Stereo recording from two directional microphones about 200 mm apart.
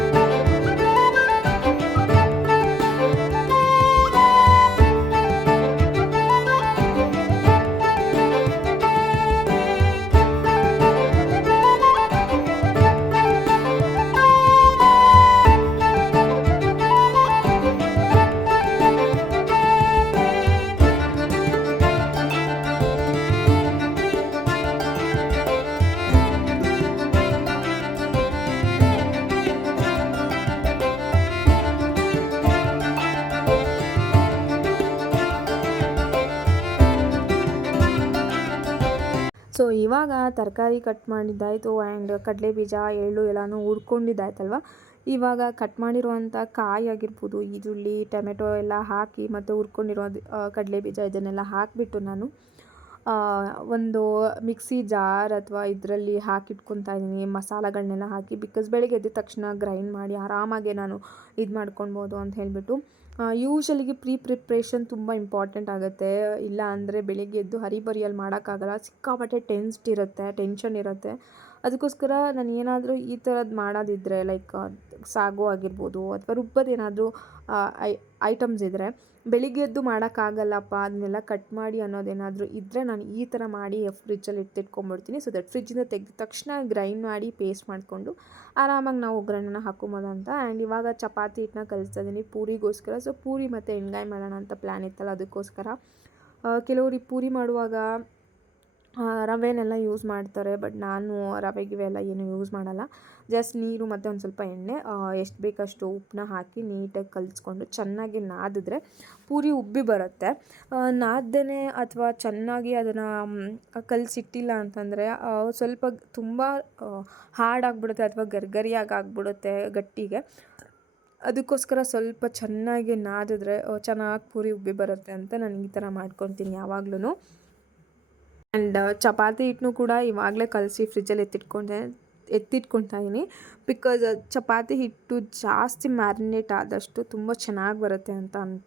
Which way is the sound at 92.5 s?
15° right (ahead or behind).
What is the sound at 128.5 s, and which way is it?
A woman's voice, 15° right (ahead or behind).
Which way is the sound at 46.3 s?
15° right (ahead or behind).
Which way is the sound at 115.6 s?
15° right (ahead or behind).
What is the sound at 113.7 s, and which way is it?
A woman's voice, 15° right (ahead or behind).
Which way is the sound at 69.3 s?
15° right (ahead or behind).